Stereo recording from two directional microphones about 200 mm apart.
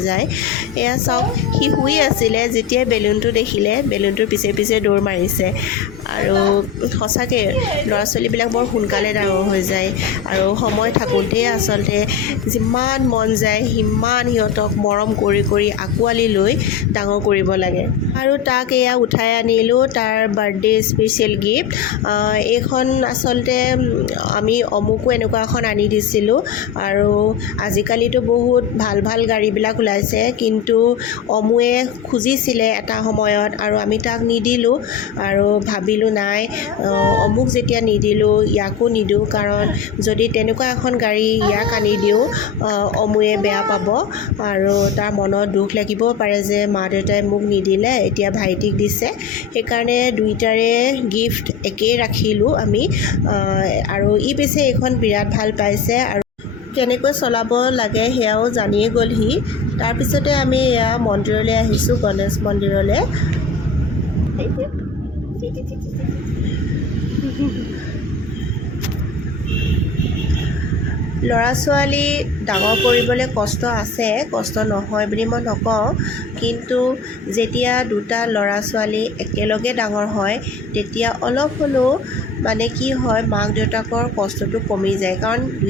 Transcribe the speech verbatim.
যায়। এয়া চাওক, সি শুই আছিলে, যেতিয়াই বেলুনটো দেখিলে বেলুনটোৰ পিছে পিছে দৌৰ মাৰিছে। আৰু সঁচাকৈ ল'ৰা ছোৱালীবিলাক বৰ সোনকালে ডাঙৰ হৈ যায় আৰু সময় থাকোঁতেই আচলতে যিমান মন যায় সিমান সিহঁতক মৰম কৰি কৰি আঁকোৱালি লৈ ডাঙৰ কৰিব লাগে। আৰু তাক এয়া উঠাই আনিলোঁ তাৰ বাৰ্থডে স্পেচিয়েল গিফ্ট। এইখন আচলতে আমি অমুকো এনেকুৱা এখন আনি দিছিলোঁ। আৰু আজিকালিতো বহুত ভাল ভাল গাড়ীবিলাক ওলাইছে, কিন্তু অমুৱে খুজিছিলে এটা সময়ত আৰু আমি তাক নিদিলোঁ। আৰু ভাবিলোঁ নাই, অমুক যেতিয়া নিদিলোঁ ইয়াকো নিদিওঁ, কাৰণ যদি তেনেকুৱা এখন গাড়ী ইয়াক আনি দিওঁ অমুৱে বেয়া পাব আৰু তাৰ মনত দুখ লাগিবও পাৰে যে মা দেউতাই মোক নিদিলে, এতিয়া ভাইটিক দিছে। সেইকাৰণে দুইটাৰে গিফ্ট একেই ৰাখিলোঁ আমি। আৰু ই পিছে এইখন বিৰাট ভাল পাইছে আৰু কেনেকৈ চলাব লাগে সেয়াও জানিয়ে গ'ল সি। তাৰপিছতে আমি এয়া মন্দিৰলৈ আহিছোঁ, গণেশ মন্দিৰলৈ। ল'ৰা ছোৱালী ডাঙৰ কৰিবলৈ কষ্ট আছে, কষ্ট নহয় বুলি মই নকওঁ, কিন্তু যেতিয়া দুটা ল'ৰা ছোৱালী একেলগে ডাঙৰ হয় তেতিয়া অলপ হ'লেও মানে কি হয়, মাক দেউতাকৰ কষ্টটো কমি যায়। কাৰণ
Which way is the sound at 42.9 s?
40° left (ahead or behind).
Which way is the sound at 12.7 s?
50° left (ahead or behind).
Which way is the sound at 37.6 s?
40° left (ahead or behind).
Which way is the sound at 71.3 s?
5° left (ahead or behind).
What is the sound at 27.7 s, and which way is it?
Speech, 40° left (ahead or behind).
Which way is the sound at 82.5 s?
5° left (ahead or behind).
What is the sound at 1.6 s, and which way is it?
Speech, 50° left (ahead or behind).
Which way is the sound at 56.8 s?
25° left (ahead or behind).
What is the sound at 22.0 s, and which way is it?
Speech, 45° left (ahead or behind).